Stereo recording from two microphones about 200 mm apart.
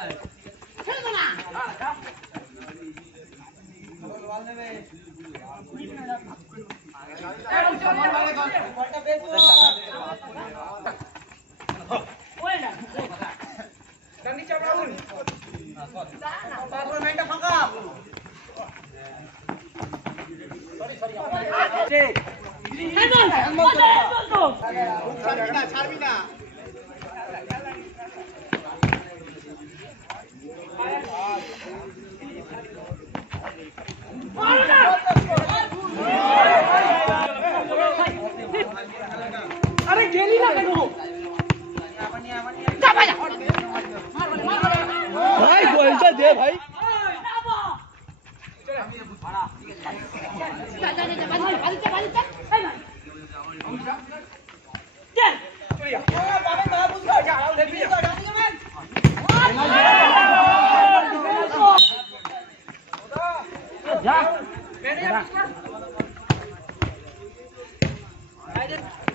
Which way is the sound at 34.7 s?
40° right (ahead or behind).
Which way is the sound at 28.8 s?
Centre (ahead or behind).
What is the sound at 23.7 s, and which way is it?
Chatter, 25° right (ahead or behind).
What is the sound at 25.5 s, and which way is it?
Speech, 45° left (ahead or behind).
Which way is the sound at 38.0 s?
45° right (ahead or behind).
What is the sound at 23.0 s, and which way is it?
Chatter, 40° right (ahead or behind).